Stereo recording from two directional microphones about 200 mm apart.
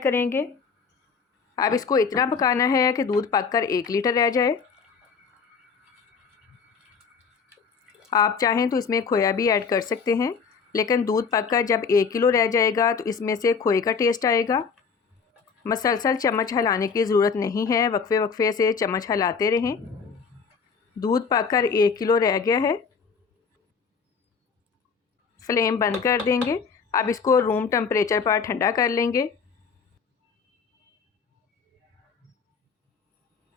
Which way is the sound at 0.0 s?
10° left (ahead or behind).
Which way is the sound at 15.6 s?
20° left (ahead or behind).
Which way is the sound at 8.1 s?
15° left (ahead or behind).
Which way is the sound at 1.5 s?
20° left (ahead or behind).